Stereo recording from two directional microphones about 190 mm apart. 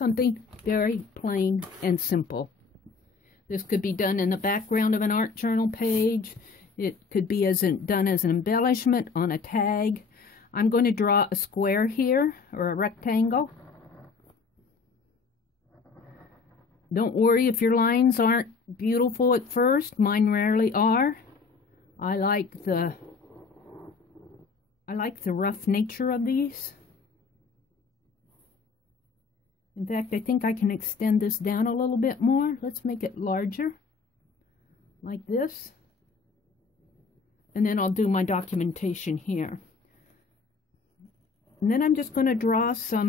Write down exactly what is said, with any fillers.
Something very plain and simple. This could be done in the background of an art journal page. It could be as an, done as an embellishment on a tag. I'm going to draw a square here, or a rectangle. Don't worry if your lines aren't beautiful at first. Mine rarely are. I like the I like the rough nature of these. In fact, I think I can extend this down a little bit more. Let's make it larger, like this. And then I'll do my documentation here. And then I'm just going to draw some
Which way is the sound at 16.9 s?
50° left (ahead or behind).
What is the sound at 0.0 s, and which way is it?
A woman's voice, 55° left (ahead or behind).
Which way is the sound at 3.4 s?
45° left (ahead or behind).